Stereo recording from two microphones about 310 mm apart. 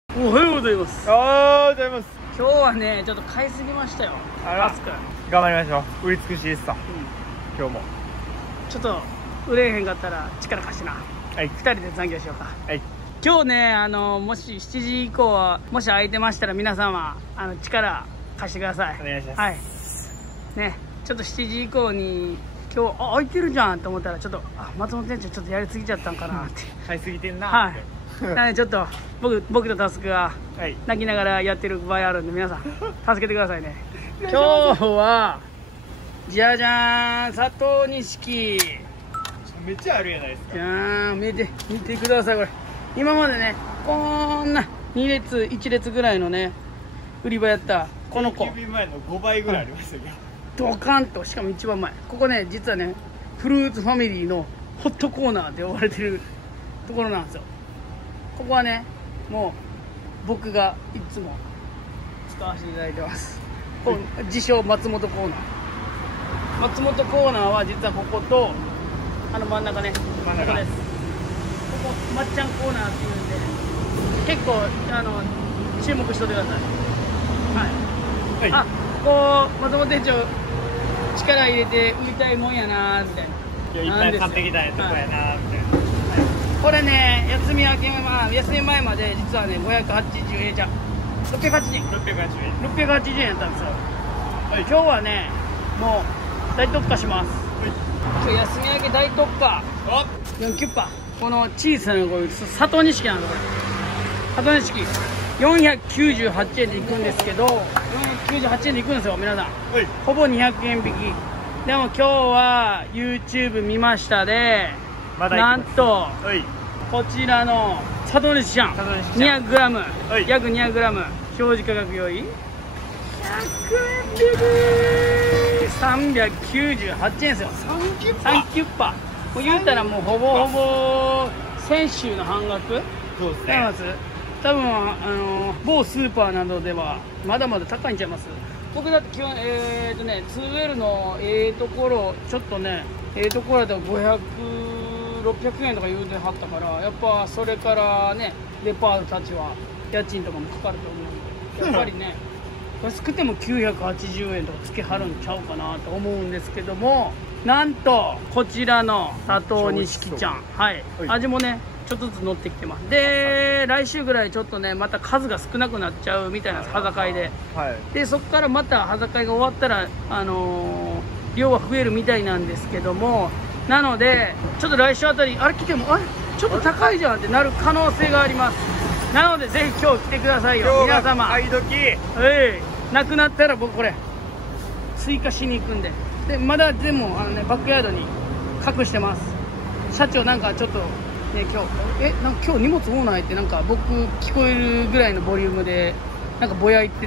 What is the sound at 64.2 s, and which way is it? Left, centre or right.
Speech, centre.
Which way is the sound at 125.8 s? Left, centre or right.
Centre.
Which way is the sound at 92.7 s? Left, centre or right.
Centre.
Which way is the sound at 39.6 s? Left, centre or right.
Left.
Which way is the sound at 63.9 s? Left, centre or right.
Left.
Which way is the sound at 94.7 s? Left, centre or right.
Centre.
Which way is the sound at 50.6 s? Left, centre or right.
Centre.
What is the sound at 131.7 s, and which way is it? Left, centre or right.
Speech, centre.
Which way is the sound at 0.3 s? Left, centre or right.
Centre.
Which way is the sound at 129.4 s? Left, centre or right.
Centre.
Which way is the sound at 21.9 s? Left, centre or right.
Centre.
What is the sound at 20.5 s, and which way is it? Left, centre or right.
Speech, centre.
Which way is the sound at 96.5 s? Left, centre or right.
Centre.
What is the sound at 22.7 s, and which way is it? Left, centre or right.
Speech, centre.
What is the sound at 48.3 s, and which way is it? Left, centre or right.
Speech, left.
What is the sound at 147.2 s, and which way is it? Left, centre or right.
Speech, centre.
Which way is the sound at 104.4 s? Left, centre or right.
Centre.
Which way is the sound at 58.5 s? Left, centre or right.
Centre.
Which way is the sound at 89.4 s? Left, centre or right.
Centre.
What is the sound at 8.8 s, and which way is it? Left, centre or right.
Speech, centre.